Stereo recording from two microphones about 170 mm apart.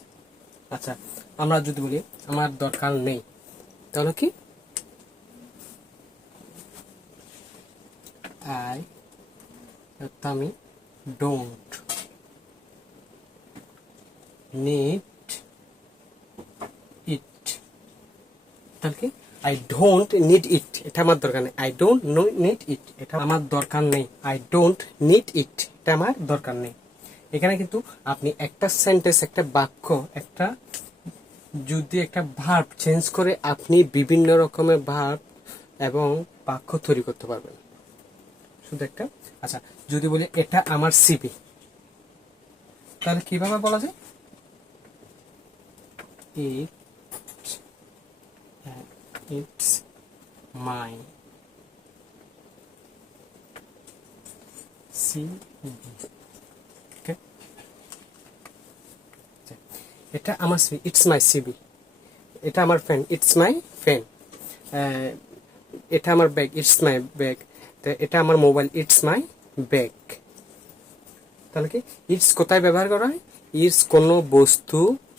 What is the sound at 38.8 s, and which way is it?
Speech, 15° left (ahead or behind).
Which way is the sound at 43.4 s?
15° left (ahead or behind).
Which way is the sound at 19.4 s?
20° left (ahead or behind).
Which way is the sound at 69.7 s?
10° left (ahead or behind).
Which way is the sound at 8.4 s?
10° left (ahead or behind).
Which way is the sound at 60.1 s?
15° left (ahead or behind).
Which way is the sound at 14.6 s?
5° left (ahead or behind).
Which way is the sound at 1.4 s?
15° left (ahead or behind).